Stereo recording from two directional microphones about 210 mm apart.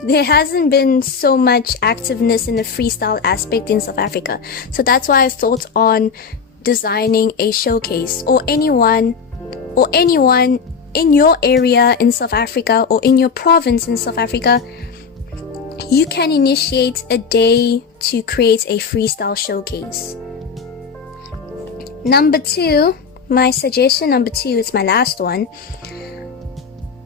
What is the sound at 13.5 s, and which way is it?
Speech, 50° left (ahead or behind).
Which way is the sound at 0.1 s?
50° left (ahead or behind).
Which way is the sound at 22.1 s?
45° left (ahead or behind).